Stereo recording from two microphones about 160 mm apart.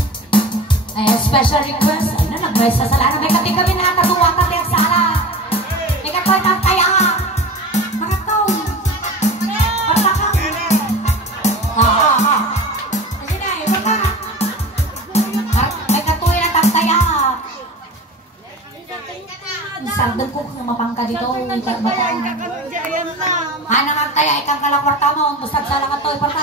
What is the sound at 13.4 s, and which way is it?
Music, 45° left (ahead or behind).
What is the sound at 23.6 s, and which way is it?
A woman's voice, 50° left (ahead or behind).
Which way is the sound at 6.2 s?
40° left (ahead or behind).